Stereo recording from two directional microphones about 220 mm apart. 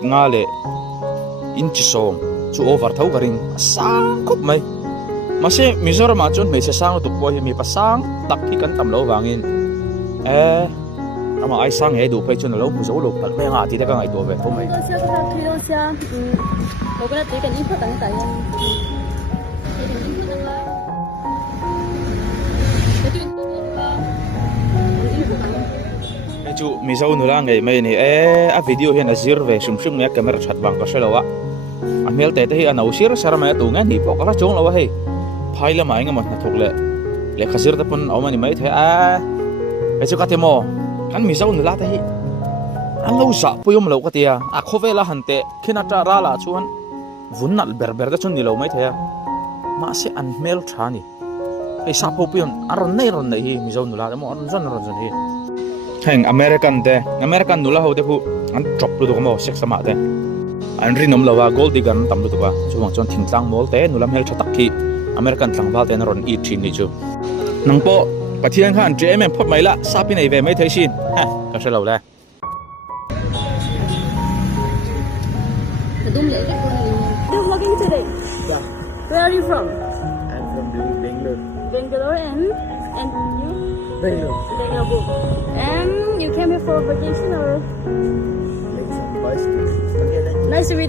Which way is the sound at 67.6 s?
40° right (ahead or behind).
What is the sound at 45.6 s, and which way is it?
Speech, 15° right (ahead or behind).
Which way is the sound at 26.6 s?
30° right (ahead or behind).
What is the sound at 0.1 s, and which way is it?
Speech, 25° right (ahead or behind).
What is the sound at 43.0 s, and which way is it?
Speech, 25° right (ahead or behind).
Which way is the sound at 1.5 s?
20° right (ahead or behind).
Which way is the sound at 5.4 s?
30° right (ahead or behind).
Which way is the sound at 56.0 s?
35° right (ahead or behind).